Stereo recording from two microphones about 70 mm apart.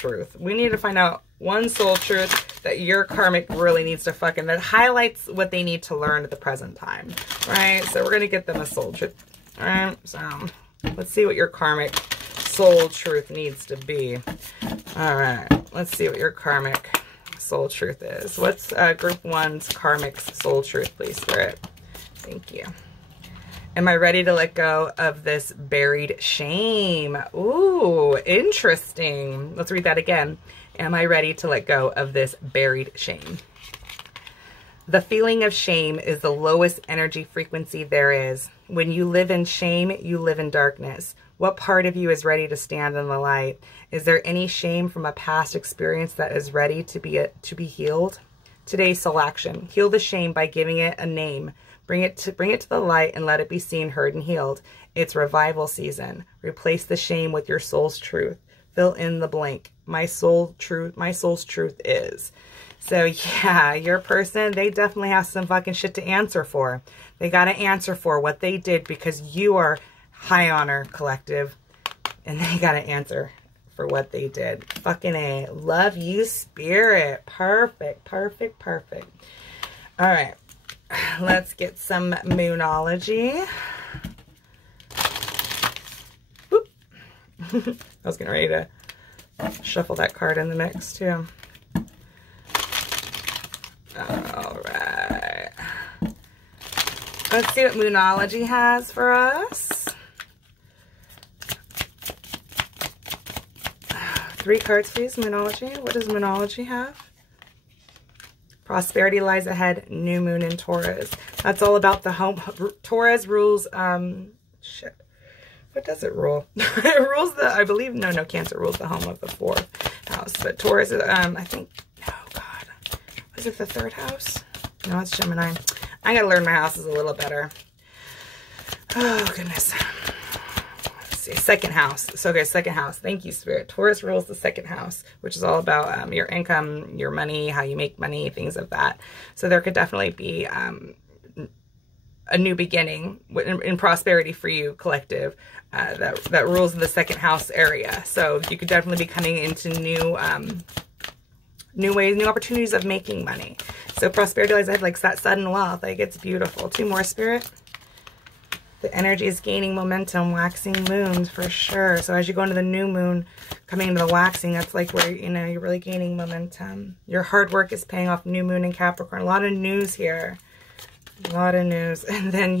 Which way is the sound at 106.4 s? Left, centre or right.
Centre.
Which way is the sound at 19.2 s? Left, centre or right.
Left.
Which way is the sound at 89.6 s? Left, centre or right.
Left.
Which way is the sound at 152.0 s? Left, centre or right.
Centre.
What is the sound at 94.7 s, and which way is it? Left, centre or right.
Burping, left.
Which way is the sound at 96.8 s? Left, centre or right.
Left.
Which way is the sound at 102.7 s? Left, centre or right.
Left.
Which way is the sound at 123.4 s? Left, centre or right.
Centre.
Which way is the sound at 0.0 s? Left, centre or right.
Left.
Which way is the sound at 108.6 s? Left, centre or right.
Left.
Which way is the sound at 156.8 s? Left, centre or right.
Centre.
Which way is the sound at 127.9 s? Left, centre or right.
Centre.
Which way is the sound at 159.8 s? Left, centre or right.
Centre.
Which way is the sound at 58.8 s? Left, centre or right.
Left.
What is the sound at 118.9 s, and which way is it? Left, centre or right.
Speech, left.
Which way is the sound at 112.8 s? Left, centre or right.
Centre.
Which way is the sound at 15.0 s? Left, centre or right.
Left.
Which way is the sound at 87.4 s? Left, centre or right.
Left.